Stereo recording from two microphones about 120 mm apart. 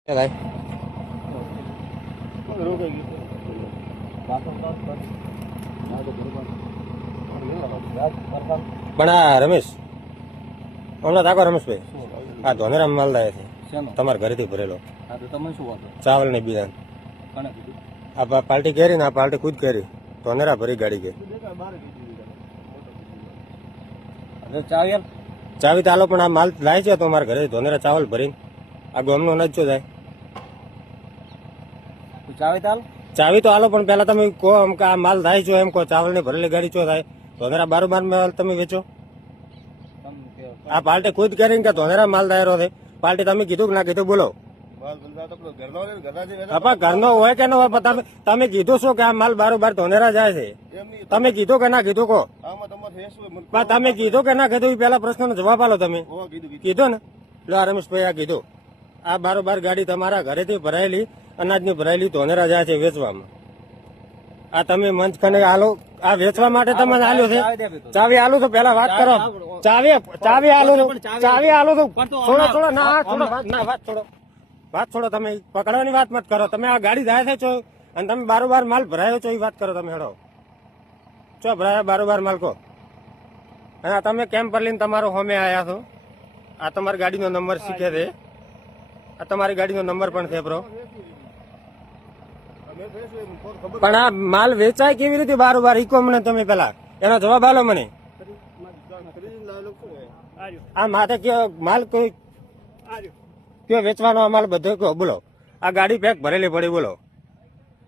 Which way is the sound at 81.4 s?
40° right (ahead or behind).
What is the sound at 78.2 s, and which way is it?
Speech, 40° right (ahead or behind).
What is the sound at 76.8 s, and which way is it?
A man's voice, 70° right (ahead or behind).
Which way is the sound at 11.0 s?
45° right (ahead or behind).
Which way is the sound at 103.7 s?
40° right (ahead or behind).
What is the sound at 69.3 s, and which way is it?
A man's voice, 65° right (ahead or behind).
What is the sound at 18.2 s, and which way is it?
Speech, 55° right (ahead or behind).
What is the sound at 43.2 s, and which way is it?
A man's voice, 40° right (ahead or behind).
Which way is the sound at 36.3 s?
55° right (ahead or behind).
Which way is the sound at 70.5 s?
55° right (ahead or behind).